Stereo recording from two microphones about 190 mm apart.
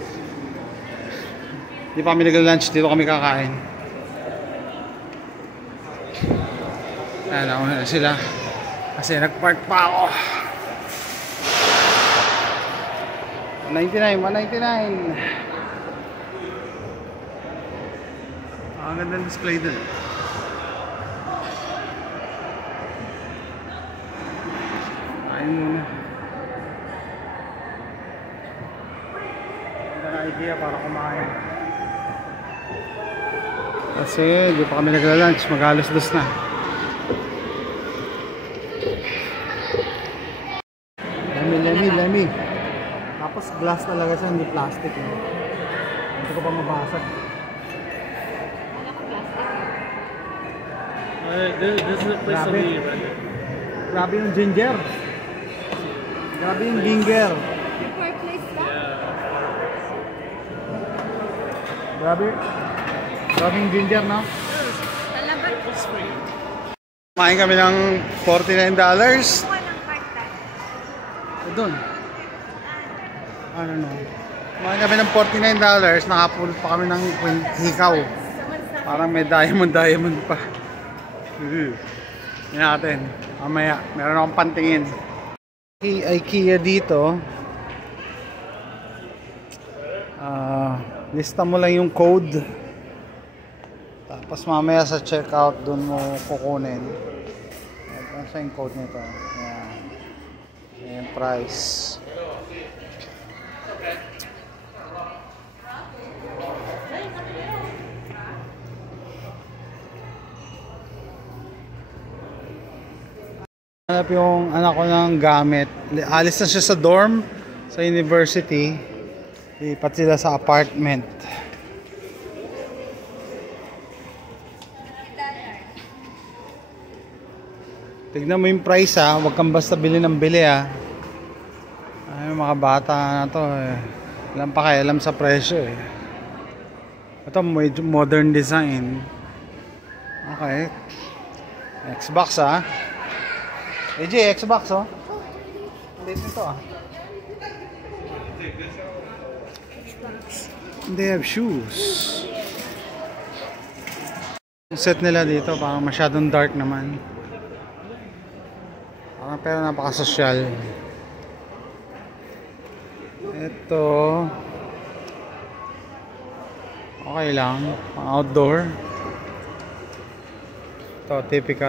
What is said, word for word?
Hindi pa kami nag-lunch, dito kami kakain. Ayan, nauna na sila. Kasi nag-park pa ako. one ninety-nine, one ninety-nine. Ang ganda ng display dun. Kain muna. Ganda na idea para kumain. Kasi di pa kami nagla-lunch, mag-alas-dos na. Lami, lami, lami. Tapos glass talaga siya, hindi plastic. Eh. Hindi ko pa mabasag. Uh, this, this is a place to be, right? Grabe yung ginger. Grabe yung ginger. Yeah. Grabe. Grabe yung ginger, no? Kumain kami ng forty-nine dollars. Doon. I don't know. Kumain kami ng forty-nine dollars. Nakapulot pa kami ng hikaw. Parang may diamond, diamond pa. Uh, yan natin. Mamaya, meron akong pantingin. IKEA dito. Uh, lista mo lang yung code. Tapos mamaya sa checkout doon mo kukunin. Ano sa yung code nito? Ayan. Ayan, price. Hanap yung anak ko ng gamit. Alis na siya sa dorm sa university. Lipat sila sa apartment. Tignan mo yung price ha. Huwag kang basta bili ng bili ha. Ay, mga bata na to eh. Alam pa kaya alam sa presyo eh. Ito medyo modern design. Okay. Xbox ha. A J, Xbox oh. Hindi nito ah. They have shoes. Yung set nila dito parang masyadong dark naman. Parang pero napaka-social. Ito okay lang, outdoor. Ito typical.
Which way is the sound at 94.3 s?
5° left (ahead or behind).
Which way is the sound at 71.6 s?
35° left (ahead or behind).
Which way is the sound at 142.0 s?
5° left (ahead or behind).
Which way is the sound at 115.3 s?
5° right (ahead or behind).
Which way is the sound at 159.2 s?
20° left (ahead or behind).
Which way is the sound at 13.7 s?
10° left (ahead or behind).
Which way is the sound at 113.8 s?
15° right (ahead or behind).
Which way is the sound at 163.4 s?
10° left (ahead or behind).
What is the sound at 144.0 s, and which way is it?
Speech, 5° right (ahead or behind).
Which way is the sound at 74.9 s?
10° left (ahead or behind).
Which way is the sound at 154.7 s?
Centre (ahead or behind).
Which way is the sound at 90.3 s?
5° left (ahead or behind).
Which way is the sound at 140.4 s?
5° left (ahead or behind).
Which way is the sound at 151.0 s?
10° left (ahead or behind).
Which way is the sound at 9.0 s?
15° left (ahead or behind).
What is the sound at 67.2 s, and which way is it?
Speech, 10° left (ahead or behind).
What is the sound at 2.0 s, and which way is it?
A man's voice, centre (ahead or behind).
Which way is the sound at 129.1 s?
20° right (ahead or behind).